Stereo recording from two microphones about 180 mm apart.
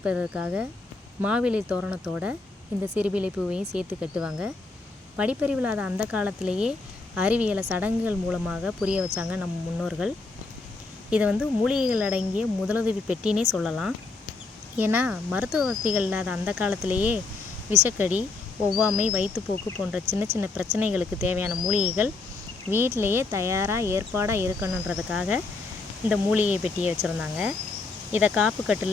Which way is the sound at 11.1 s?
5° right (ahead or behind).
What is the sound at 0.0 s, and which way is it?
Speech, 5° right (ahead or behind).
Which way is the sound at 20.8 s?
5° right (ahead or behind).